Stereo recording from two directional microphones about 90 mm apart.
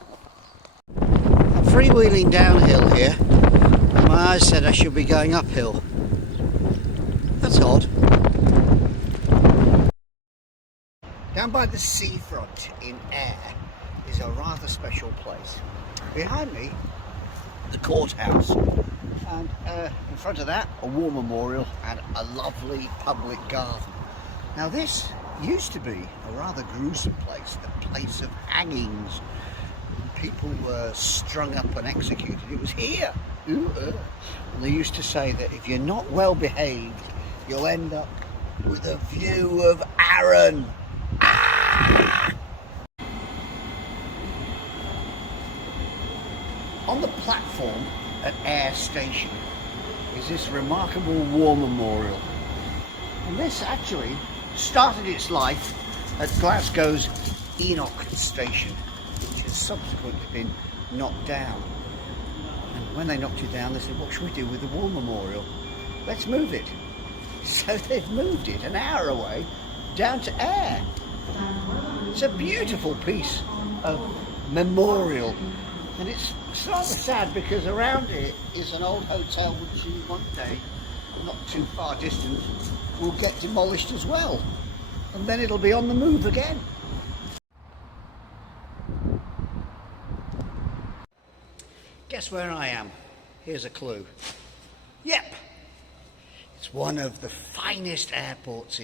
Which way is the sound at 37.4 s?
35° right (ahead or behind).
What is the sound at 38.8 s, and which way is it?
Speech, 30° right (ahead or behind).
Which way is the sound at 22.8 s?
25° right (ahead or behind).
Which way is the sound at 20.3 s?
10° left (ahead or behind).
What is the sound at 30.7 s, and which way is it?
Speech, 30° right (ahead or behind).